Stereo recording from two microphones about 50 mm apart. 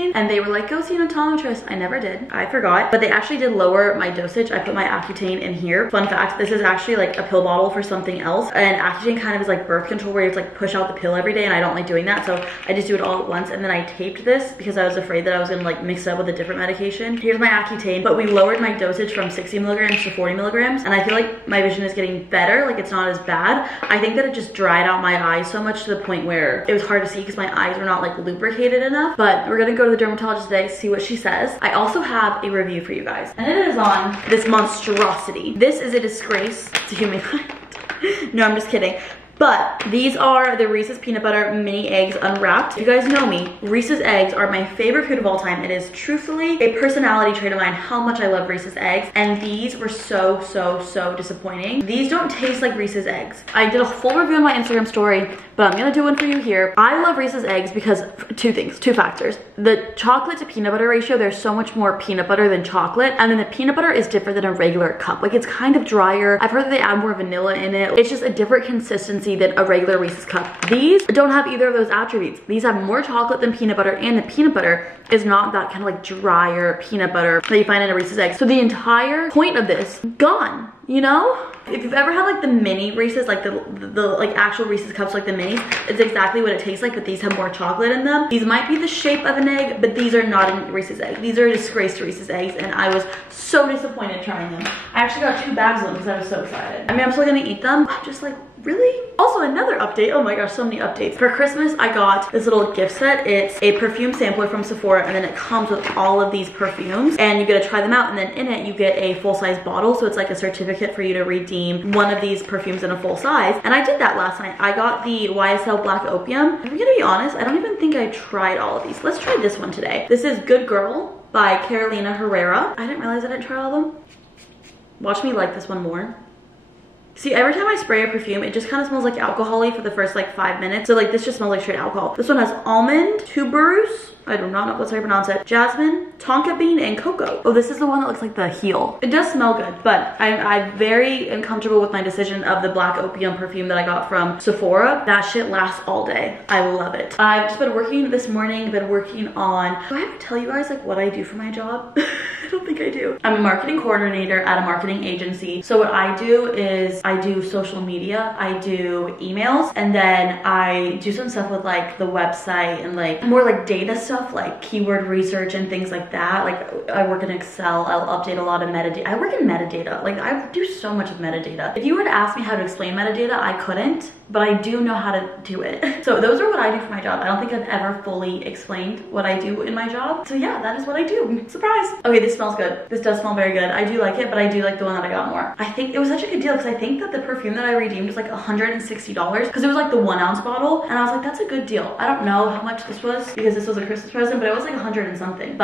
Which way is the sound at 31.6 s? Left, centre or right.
Centre.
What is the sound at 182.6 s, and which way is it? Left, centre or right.
A woman's voice, right.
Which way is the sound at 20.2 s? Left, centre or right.
Centre.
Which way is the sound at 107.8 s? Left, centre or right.
Centre.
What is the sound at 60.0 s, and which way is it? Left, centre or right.
A woman's voice, centre.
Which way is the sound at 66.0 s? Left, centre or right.
Right.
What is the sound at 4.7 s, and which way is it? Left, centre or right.
A woman's voice, centre.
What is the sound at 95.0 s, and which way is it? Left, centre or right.
Speech, centre.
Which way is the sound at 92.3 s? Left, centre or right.
Centre.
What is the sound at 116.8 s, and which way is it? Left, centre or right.
A woman's voice, centre.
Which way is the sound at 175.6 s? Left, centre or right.
Right.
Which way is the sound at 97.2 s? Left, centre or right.
Centre.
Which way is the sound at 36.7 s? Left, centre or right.
Right.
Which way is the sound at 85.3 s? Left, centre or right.
Right.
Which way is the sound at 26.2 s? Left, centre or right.
Centre.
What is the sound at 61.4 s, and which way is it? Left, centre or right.
Speech, right.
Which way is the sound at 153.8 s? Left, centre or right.
Centre.